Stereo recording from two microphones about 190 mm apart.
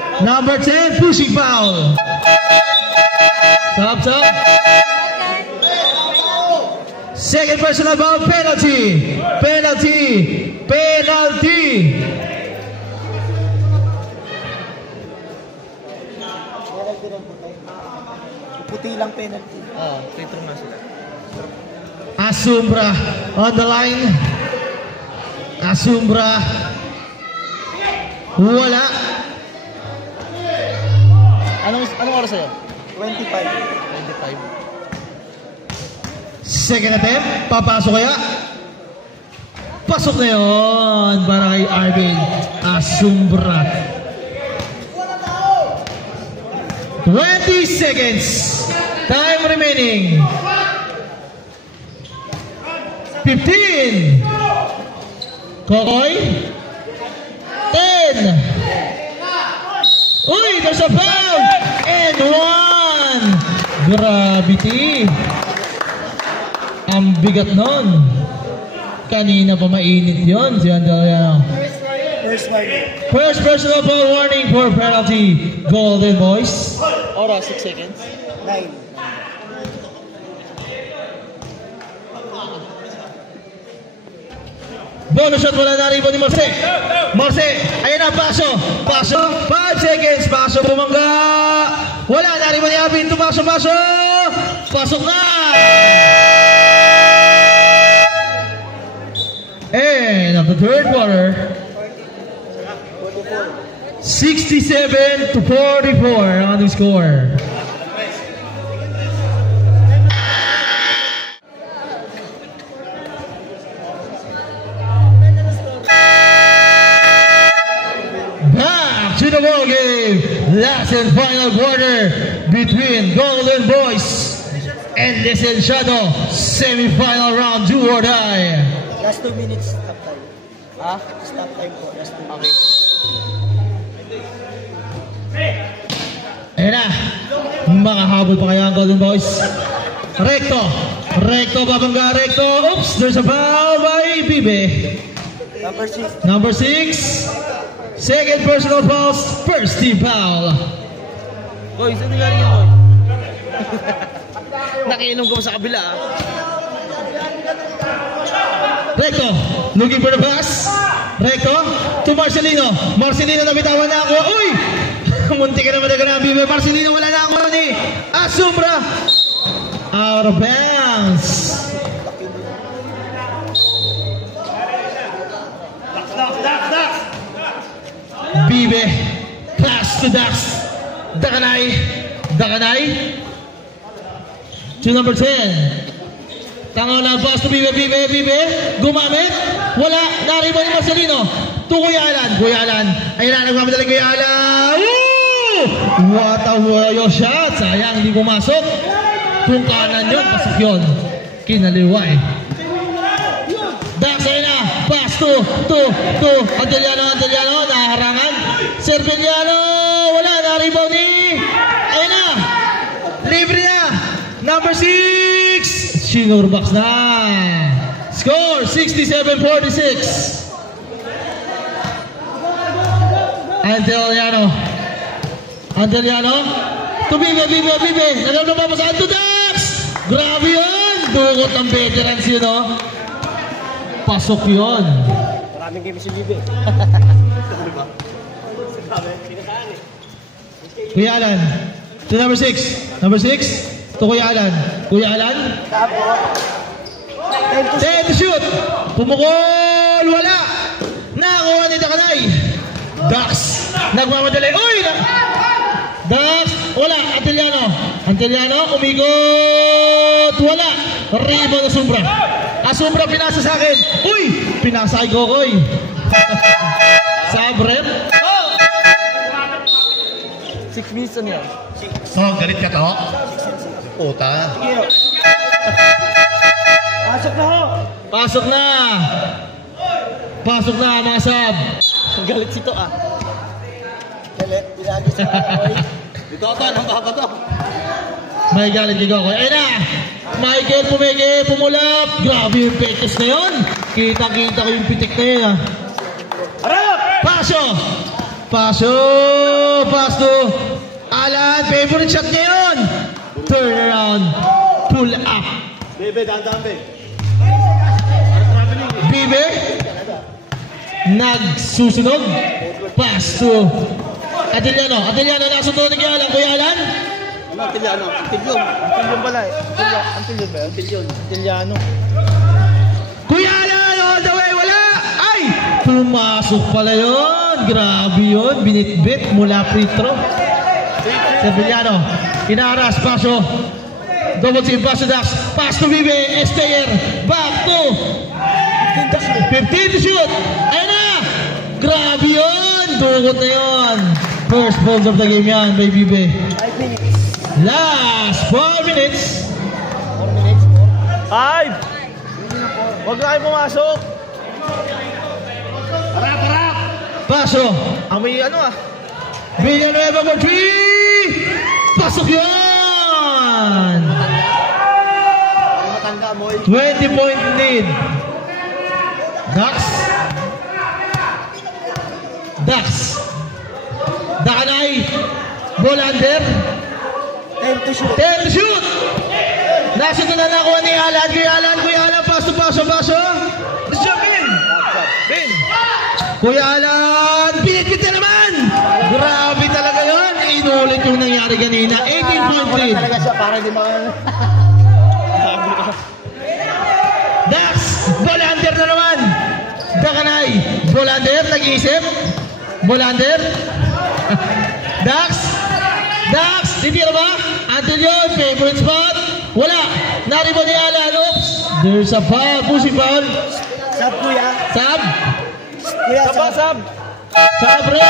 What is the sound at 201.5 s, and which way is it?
A man's voice, 50° right (ahead or behind).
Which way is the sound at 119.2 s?
50° right (ahead or behind).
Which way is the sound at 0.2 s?
25° right (ahead or behind).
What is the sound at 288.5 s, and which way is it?
A man's voice, 45° right (ahead or behind).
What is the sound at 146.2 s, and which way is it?
A man's voice, 30° right (ahead or behind).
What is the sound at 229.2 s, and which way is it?
Music, 45° right (ahead or behind).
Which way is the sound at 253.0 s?
60° left (ahead or behind).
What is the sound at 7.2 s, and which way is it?
A man's voice, 20° right (ahead or behind).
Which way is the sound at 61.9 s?
30° right (ahead or behind).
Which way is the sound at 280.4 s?
40° right (ahead or behind).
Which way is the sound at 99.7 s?
50° right (ahead or behind).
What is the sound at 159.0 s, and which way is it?
A man's voice, 35° right (ahead or behind).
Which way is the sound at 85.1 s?
30° right (ahead or behind).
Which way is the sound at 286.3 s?
65° left (ahead or behind).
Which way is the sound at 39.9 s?
20° right (ahead or behind).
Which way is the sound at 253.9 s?
55° right (ahead or behind).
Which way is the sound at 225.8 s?
35° right (ahead or behind).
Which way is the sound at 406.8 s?
35° right (ahead or behind).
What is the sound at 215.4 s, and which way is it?
Music, 35° right (ahead or behind).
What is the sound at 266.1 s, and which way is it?
Vehicle, 40° right (ahead or behind).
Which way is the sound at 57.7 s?
30° right (ahead or behind).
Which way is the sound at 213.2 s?
50° right (ahead or behind).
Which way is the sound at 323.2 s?
30° right (ahead or behind).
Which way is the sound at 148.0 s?
30° right (ahead or behind).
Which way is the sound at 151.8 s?
55° left (ahead or behind).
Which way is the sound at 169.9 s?
35° right (ahead or behind).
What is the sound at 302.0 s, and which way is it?
A man's voice, 30° right (ahead or behind).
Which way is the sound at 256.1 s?
35° right (ahead or behind).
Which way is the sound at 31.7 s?
45° left (ahead or behind).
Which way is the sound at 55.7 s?
35° right (ahead or behind).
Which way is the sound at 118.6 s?
55° right (ahead or behind).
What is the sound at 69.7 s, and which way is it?
A man's voice, 30° right (ahead or behind).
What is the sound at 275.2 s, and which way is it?
Music, 65° right (ahead or behind).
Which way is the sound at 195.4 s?
40° right (ahead or behind).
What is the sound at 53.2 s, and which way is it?
A man's voice, 40° right (ahead or behind).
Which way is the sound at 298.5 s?
25° right (ahead or behind).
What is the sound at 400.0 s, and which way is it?
Basketball bounce, 55° right (ahead or behind).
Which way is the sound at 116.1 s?
65° right (ahead or behind).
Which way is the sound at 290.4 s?
30° right (ahead or behind).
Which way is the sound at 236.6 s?
25° right (ahead or behind).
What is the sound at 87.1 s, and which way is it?
A man's voice, 50° right (ahead or behind).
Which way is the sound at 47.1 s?
30° right (ahead or behind).